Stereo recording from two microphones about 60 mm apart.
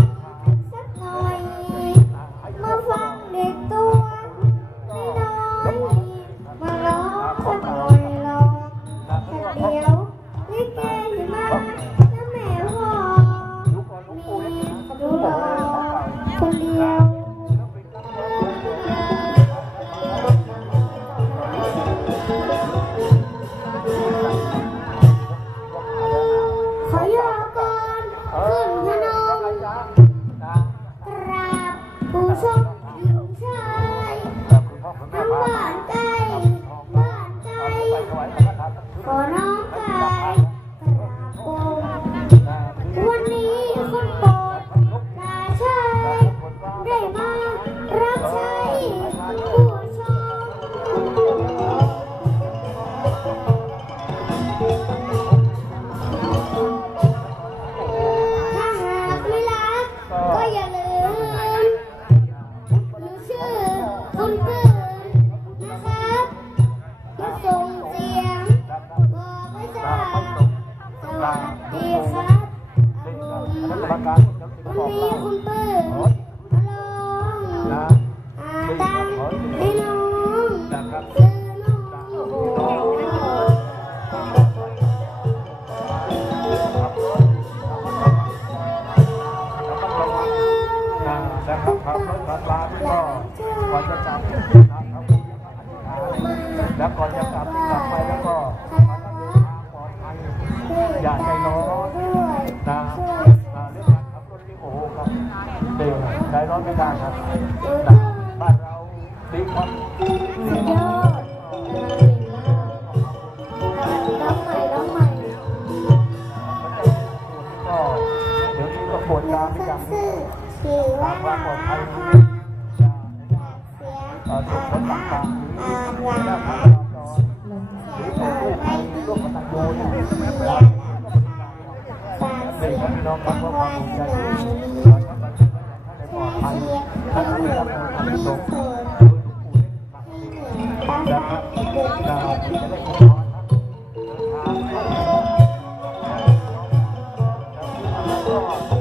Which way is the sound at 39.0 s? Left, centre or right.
Centre.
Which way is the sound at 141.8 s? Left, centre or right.
Left.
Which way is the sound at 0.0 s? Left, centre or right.
Centre.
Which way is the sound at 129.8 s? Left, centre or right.
Left.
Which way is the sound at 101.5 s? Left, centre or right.
Left.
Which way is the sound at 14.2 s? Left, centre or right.
Centre.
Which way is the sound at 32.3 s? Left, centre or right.
Centre.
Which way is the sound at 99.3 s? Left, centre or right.
Centre.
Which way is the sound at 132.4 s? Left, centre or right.
Left.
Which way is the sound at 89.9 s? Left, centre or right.
Centre.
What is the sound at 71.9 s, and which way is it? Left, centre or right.
Music, centre.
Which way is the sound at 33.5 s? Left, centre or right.
Left.